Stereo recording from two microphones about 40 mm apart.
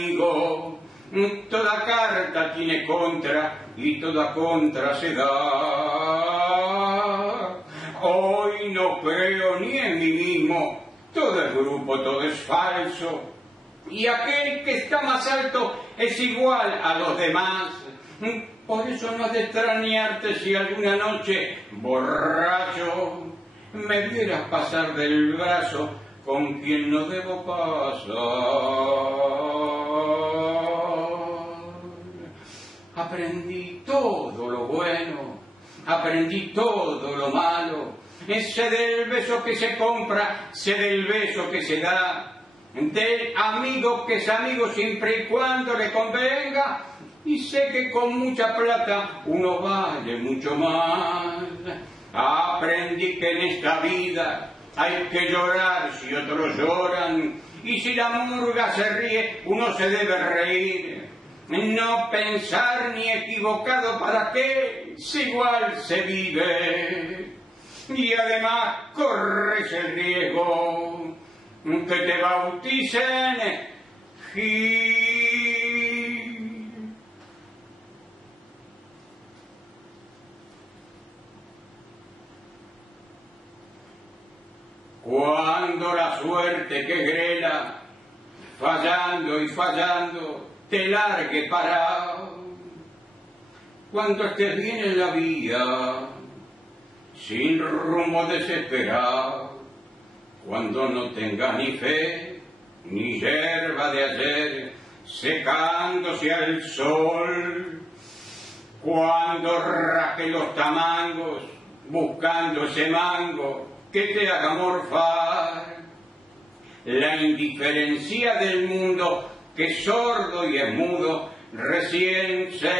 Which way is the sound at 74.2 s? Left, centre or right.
Centre.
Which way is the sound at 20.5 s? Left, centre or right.
Centre.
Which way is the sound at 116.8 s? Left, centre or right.
Centre.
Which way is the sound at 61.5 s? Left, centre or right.
Centre.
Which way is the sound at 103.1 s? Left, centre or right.
Centre.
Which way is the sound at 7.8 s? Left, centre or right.
Centre.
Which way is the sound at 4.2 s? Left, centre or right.
Centre.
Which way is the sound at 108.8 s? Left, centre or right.
Centre.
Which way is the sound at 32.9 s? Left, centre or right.
Centre.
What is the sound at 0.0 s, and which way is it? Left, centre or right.
A woman's voice, centre.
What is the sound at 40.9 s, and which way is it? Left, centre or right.
Speech, centre.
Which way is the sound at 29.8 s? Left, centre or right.
Centre.